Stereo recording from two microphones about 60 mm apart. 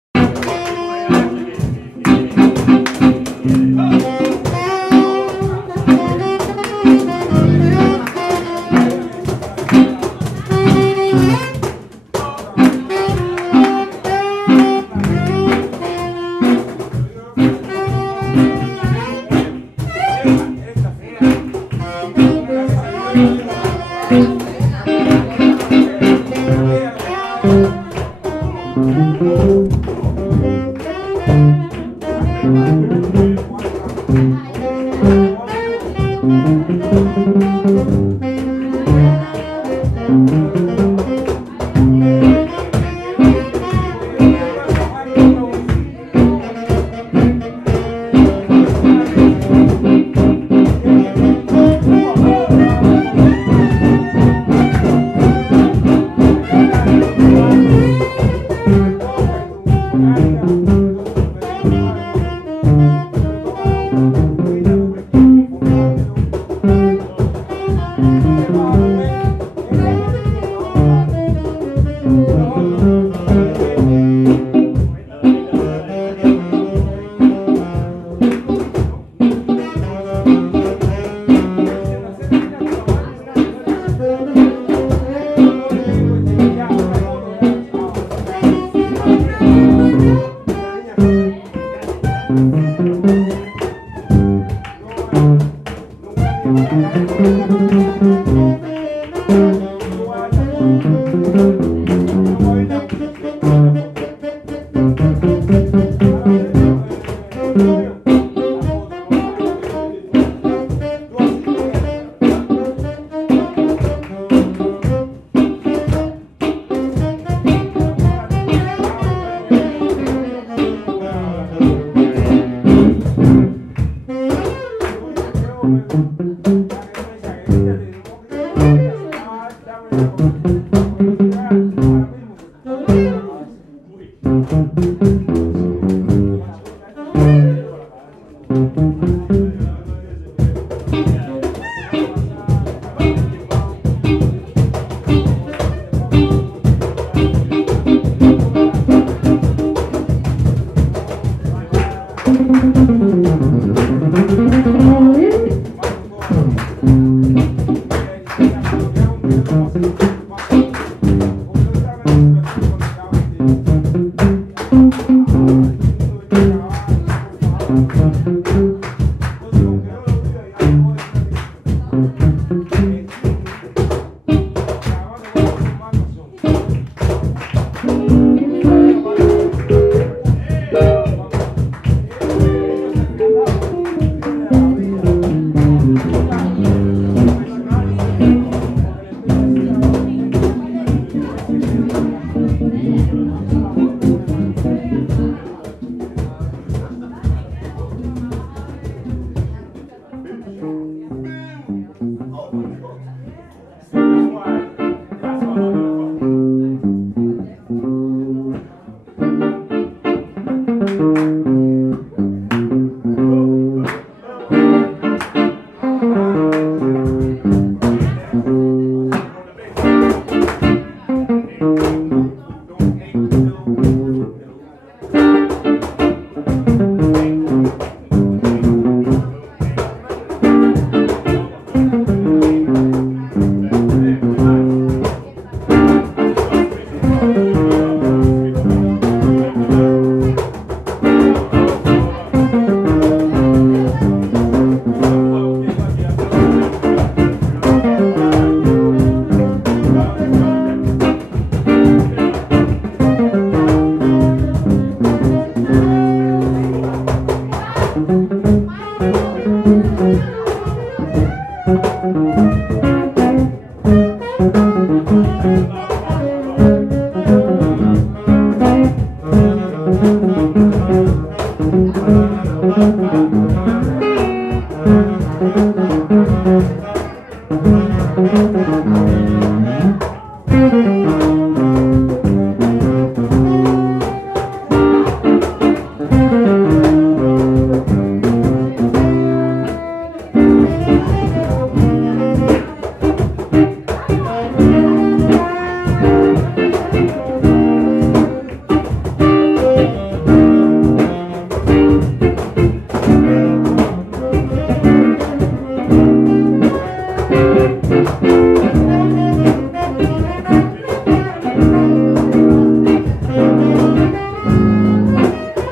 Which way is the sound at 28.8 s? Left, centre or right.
Centre.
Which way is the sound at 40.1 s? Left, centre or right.
Centre.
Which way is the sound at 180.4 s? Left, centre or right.
Centre.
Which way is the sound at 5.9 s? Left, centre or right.
Centre.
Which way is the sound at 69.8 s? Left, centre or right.
Left.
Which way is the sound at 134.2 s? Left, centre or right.
Centre.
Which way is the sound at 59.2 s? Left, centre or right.
Left.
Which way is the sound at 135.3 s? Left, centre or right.
Centre.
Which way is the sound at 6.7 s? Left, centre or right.
Centre.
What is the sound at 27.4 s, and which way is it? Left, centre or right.
Music, right.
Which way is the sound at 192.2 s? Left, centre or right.
Centre.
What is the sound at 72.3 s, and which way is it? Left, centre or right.
Music, left.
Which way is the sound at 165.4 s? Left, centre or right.
Centre.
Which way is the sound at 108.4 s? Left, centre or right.
Centre.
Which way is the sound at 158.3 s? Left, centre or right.
Centre.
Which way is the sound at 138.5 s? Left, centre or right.
Centre.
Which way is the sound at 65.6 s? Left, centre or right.
Left.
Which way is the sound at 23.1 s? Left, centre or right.
Right.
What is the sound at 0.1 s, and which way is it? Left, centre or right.
Music, centre.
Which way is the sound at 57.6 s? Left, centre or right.
Centre.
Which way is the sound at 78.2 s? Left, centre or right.
Centre.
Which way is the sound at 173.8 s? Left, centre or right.
Centre.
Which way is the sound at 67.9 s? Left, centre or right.
Left.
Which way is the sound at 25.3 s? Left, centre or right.
Centre.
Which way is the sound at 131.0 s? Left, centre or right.
Centre.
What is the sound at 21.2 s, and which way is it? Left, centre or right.
Music, right.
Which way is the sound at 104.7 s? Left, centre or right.
Centre.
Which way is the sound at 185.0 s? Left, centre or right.
Centre.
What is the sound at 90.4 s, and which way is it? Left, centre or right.
Music, centre.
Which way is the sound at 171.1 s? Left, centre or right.
Centre.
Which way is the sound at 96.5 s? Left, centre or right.
Centre.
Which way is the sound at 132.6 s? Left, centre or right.
Centre.